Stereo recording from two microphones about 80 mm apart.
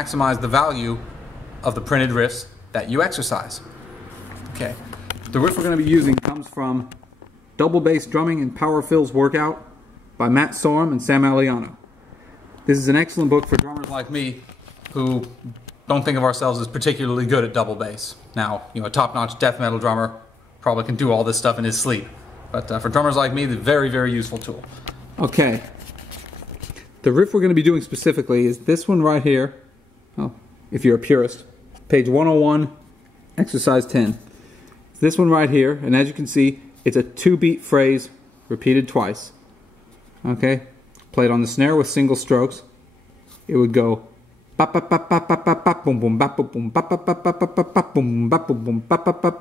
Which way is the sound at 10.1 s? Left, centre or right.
Right.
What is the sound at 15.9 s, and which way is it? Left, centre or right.
A man's voice, centre.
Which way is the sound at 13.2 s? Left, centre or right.
Right.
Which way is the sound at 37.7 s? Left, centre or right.
Centre.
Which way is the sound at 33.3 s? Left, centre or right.
Centre.